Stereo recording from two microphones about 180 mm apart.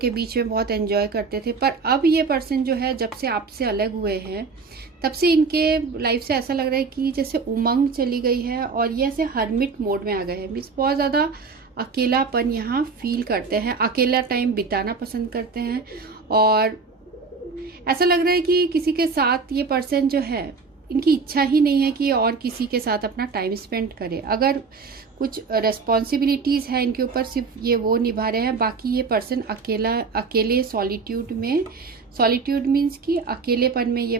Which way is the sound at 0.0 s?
60° right (ahead or behind).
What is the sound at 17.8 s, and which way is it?
A woman's voice, 60° right (ahead or behind).